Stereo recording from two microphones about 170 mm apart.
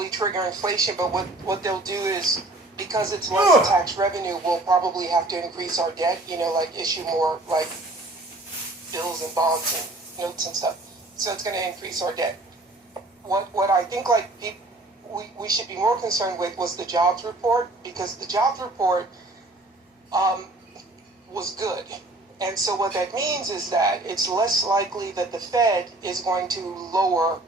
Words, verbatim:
trigger inflation, but what, what they'll do is, because it's less Ugh. tax revenue, we'll probably have to increase our debt, you know, like issue more like bills and bonds and notes and stuff. So it's going to increase our debt. What what I think like we, we should be more concerned with was the jobs report, because the jobs report um, was good. And so what that means is that it's less likely that the Fed is going to lower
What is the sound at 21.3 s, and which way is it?
Speech, 20° right (ahead or behind).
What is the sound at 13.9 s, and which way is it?
Speech, 20° right (ahead or behind).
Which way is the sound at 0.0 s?
20° right (ahead or behind).